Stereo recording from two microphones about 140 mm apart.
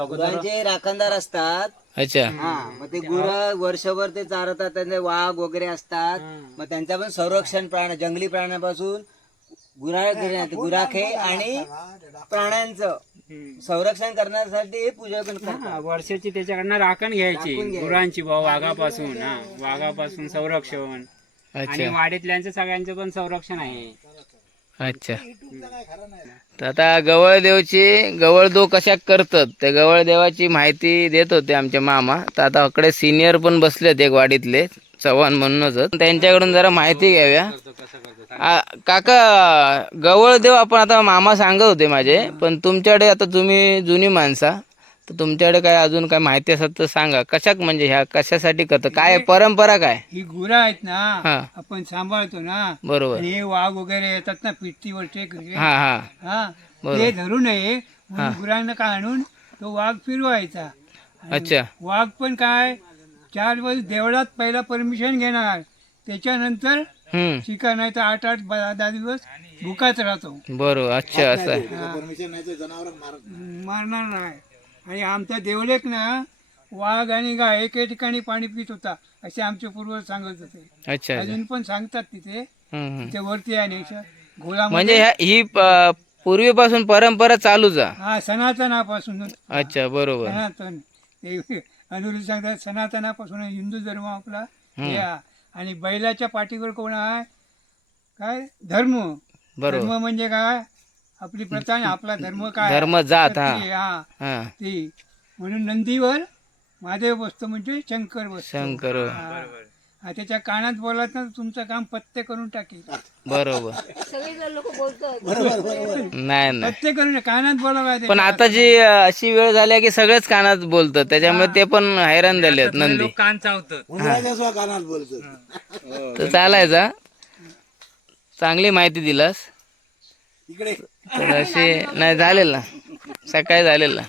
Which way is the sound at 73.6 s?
70° right (ahead or behind).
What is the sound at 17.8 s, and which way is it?
Speech, 90° right.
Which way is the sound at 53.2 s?
45° right (ahead or behind).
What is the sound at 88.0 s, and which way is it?
Speech, 40° right (ahead or behind).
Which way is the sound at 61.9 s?
35° right (ahead or behind).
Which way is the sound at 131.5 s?
10° right (ahead or behind).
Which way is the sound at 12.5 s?
25° right (ahead or behind).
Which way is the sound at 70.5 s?
15° right (ahead or behind).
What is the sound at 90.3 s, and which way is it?
Speech, 40° right (ahead or behind).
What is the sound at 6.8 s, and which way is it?
Speech, 45° right (ahead or behind).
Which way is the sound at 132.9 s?
30° right (ahead or behind).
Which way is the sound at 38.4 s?
10° right (ahead or behind).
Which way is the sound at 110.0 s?
35° right (ahead or behind).